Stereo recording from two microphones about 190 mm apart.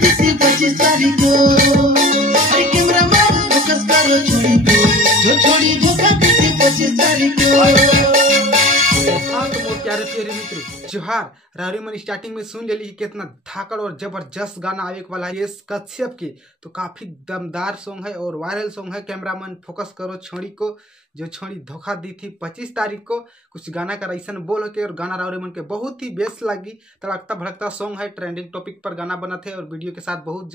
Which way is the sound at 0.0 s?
45° right (ahead or behind).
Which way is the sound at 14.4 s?
5° right (ahead or behind).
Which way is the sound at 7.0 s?
45° right (ahead or behind).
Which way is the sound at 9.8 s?
Centre (ahead or behind).